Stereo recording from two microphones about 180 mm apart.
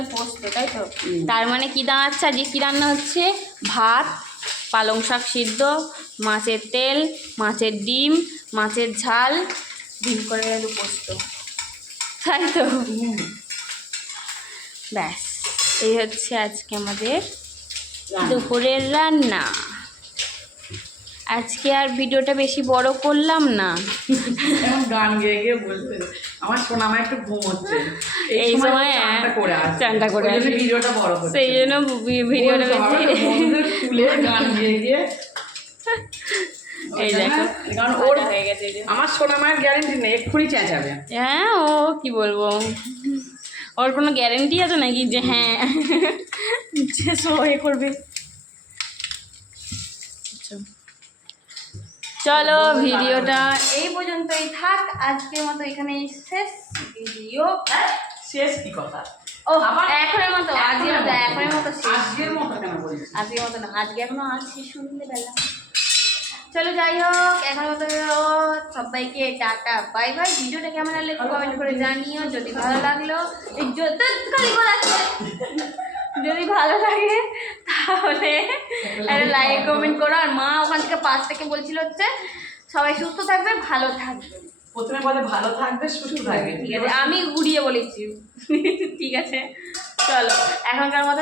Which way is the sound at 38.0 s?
25° left (ahead or behind).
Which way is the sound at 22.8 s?
5° right (ahead or behind).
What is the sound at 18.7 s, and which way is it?
Speech, 5° right (ahead or behind).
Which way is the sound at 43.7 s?
Centre (ahead or behind).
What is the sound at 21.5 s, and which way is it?
Speech, 5° right (ahead or behind).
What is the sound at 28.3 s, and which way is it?
A woman's voice, 5° right (ahead or behind).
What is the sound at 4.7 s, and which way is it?
Speech, 5° left (ahead or behind).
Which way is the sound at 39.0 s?
15° right (ahead or behind).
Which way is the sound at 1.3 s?
5° right (ahead or behind).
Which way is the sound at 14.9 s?
10° right (ahead or behind).